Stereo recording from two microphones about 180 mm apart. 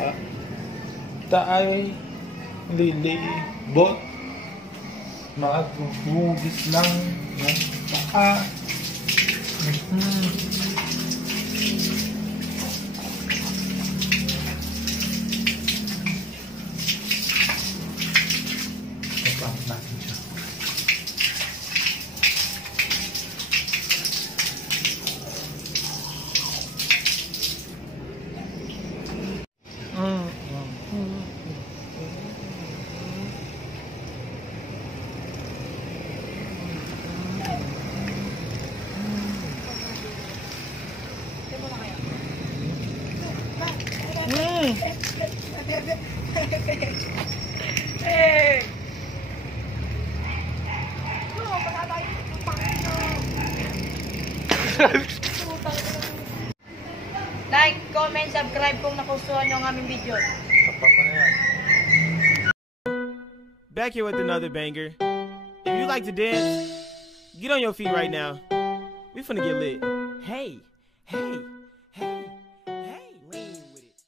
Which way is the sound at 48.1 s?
35° left (ahead or behind).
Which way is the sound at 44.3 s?
Centre (ahead or behind).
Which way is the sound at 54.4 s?
Centre (ahead or behind).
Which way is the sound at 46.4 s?
25° left (ahead or behind).